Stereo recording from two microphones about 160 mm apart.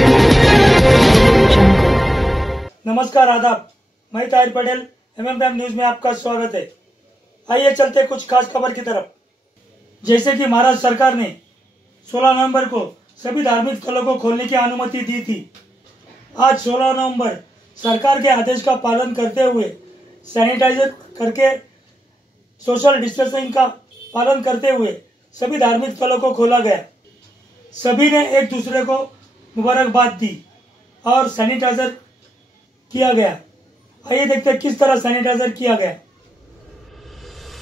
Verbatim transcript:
नमस्कार, आदाब। मैं Tahir Patel, MM prime news में आपका स्वागत है। आइए चलते कुछ खास खबर की तरफ। जैसे कि महाराष्ट्र सरकार ने सोलह नवंबर को सभी धार्मिक स्थलों को खोलने की अनुमति दी थी। आज सोलह नवंबर सरकार के आदेश का पालन करते हुए सैनिटाइजर करके सोशल डिस्टेंसिंग का पालन करते हुए सभी धार्मिक स्थलों को खोला गया। सभी ने एक दूसरे को मुबारकबाद दी और सैनिटाइजर किया गया। आइए देखते हैं किस तरह सैनिटाइजर किया गया।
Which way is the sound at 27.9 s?
25° left (ahead or behind).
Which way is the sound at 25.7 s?
25° left (ahead or behind).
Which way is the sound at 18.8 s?
25° left (ahead or behind).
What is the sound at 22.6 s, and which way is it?
Speech, 25° left (ahead or behind).